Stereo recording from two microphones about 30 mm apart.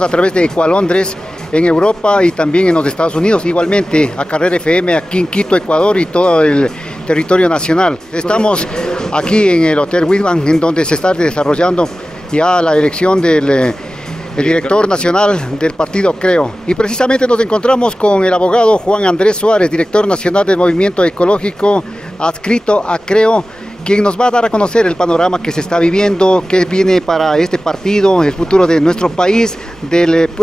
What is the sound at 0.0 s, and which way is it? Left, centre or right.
Speech, left.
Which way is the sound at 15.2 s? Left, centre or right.
Left.